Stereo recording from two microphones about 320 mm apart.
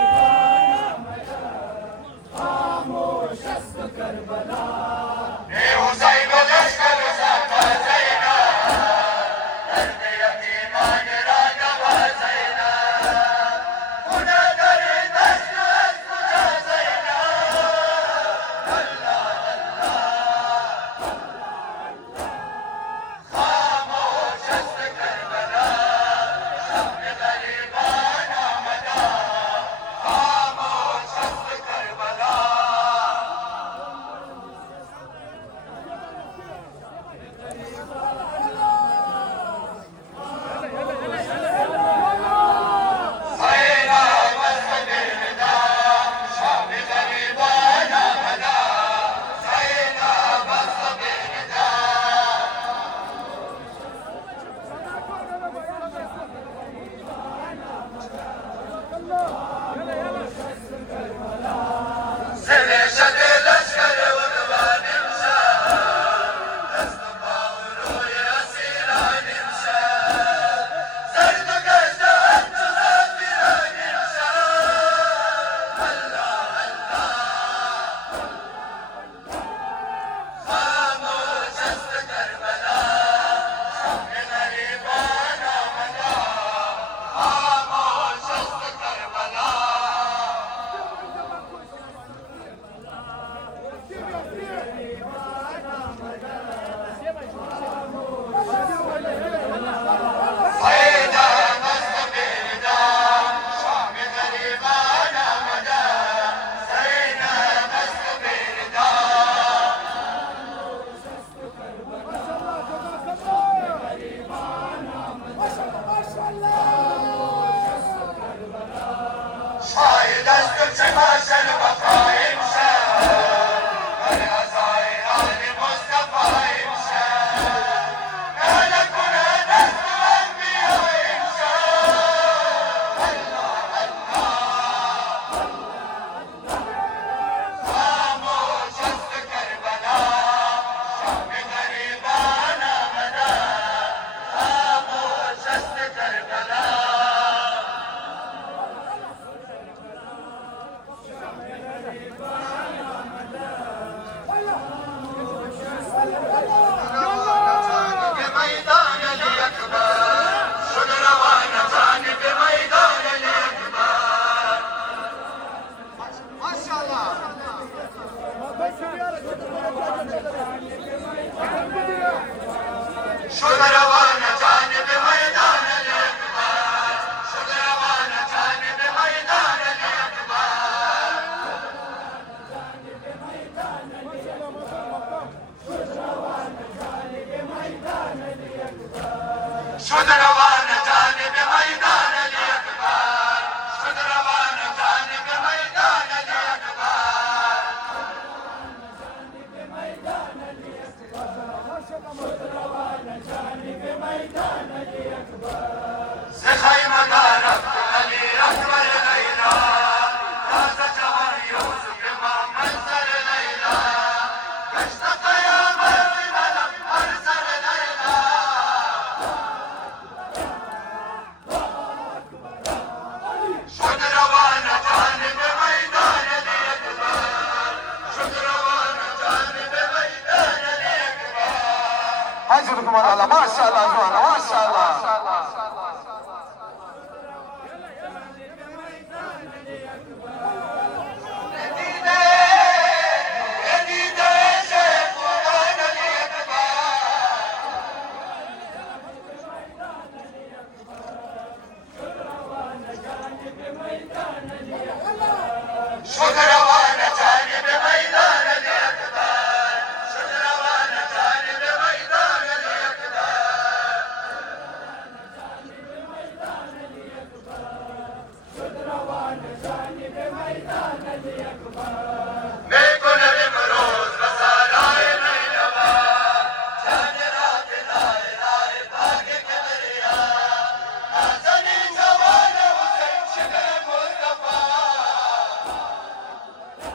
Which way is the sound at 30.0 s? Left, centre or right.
Centre.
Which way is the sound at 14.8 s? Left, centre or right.
Centre.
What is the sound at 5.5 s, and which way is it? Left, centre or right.
Music, centre.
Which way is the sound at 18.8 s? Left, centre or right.
Centre.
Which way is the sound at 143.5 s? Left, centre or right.
Centre.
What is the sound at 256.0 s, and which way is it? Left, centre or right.
Music, centre.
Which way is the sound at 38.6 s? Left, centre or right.
Centre.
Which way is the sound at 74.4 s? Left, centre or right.
Centre.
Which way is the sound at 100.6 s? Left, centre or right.
Centre.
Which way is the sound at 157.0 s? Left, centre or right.
Centre.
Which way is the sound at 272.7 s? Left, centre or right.
Centre.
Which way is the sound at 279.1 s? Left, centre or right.
Centre.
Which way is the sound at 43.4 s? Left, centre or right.
Centre.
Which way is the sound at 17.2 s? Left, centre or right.
Centre.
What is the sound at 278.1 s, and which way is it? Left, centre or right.
Chant, centre.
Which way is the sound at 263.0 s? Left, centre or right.
Centre.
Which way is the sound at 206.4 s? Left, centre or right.
Centre.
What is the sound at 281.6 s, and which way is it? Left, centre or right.
Crowd, centre.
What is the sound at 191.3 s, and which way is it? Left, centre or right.
Chant, centre.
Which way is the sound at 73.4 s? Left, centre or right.
Centre.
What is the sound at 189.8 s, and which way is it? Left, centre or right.
Music, centre.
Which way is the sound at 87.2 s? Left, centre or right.
Centre.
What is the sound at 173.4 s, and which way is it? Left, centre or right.
Music, centre.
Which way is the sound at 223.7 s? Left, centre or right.
Centre.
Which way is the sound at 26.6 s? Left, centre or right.
Centre.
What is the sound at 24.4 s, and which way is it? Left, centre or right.
Music, centre.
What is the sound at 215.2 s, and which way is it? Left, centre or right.
Battle cry, centre.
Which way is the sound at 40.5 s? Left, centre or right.
Centre.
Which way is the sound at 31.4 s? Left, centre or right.
Centre.